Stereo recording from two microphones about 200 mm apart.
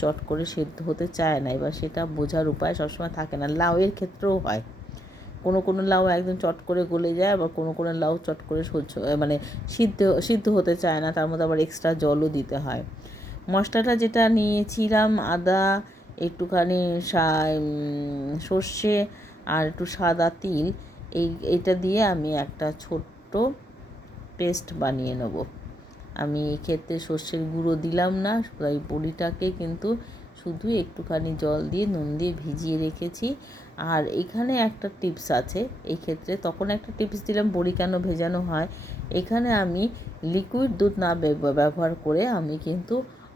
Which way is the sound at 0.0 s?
15° left (ahead or behind).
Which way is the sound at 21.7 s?
15° left (ahead or behind).